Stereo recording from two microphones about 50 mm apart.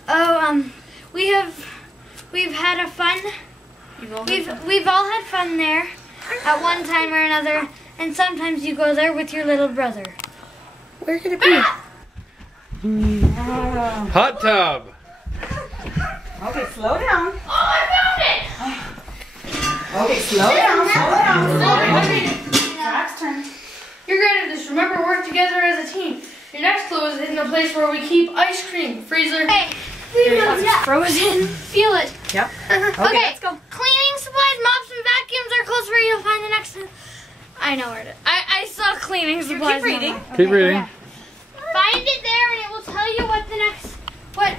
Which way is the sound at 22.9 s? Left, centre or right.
Centre.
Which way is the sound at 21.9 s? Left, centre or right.
Centre.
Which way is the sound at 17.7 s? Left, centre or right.
Centre.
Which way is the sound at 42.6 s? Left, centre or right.
Left.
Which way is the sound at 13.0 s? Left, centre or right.
Centre.